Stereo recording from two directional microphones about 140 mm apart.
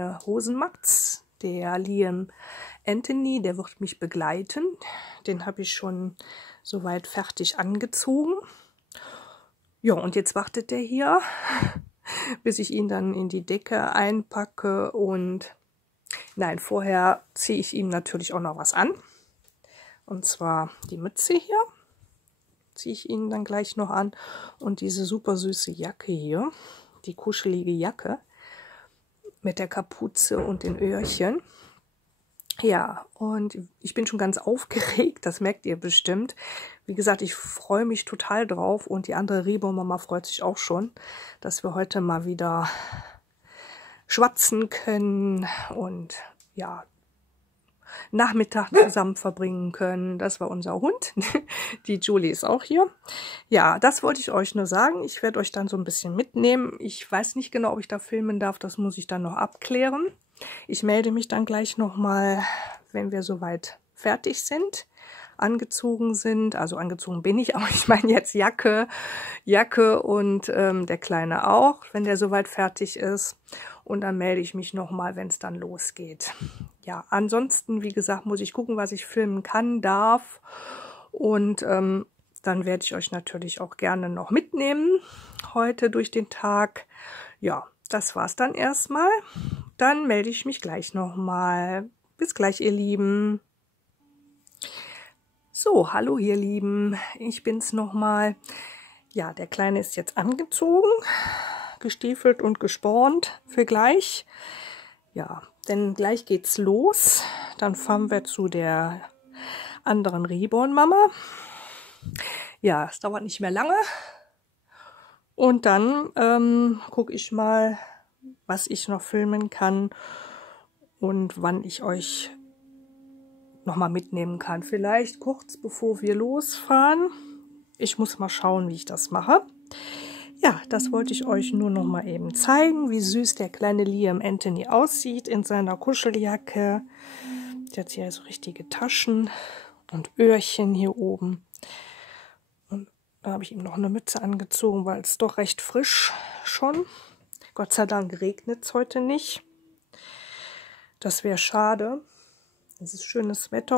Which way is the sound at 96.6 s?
10° left (ahead or behind).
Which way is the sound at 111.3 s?
15° left (ahead or behind).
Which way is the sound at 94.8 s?
20° left (ahead or behind).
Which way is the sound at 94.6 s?
35° left (ahead or behind).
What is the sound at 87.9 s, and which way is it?
Speech, 15° left (ahead or behind).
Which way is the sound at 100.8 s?
25° left (ahead or behind).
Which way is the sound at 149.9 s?
45° left (ahead or behind).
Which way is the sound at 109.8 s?
35° left (ahead or behind).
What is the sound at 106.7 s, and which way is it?
Speech, 40° left (ahead or behind).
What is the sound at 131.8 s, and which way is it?
Speech, 45° left (ahead or behind).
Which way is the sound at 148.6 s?
45° left (ahead or behind).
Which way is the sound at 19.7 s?
40° left (ahead or behind).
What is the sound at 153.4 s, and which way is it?
Speech, 40° left (ahead or behind).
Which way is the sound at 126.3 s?
35° left (ahead or behind).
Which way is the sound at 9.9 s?
20° left (ahead or behind).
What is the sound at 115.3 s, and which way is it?
Speech, 35° left (ahead or behind).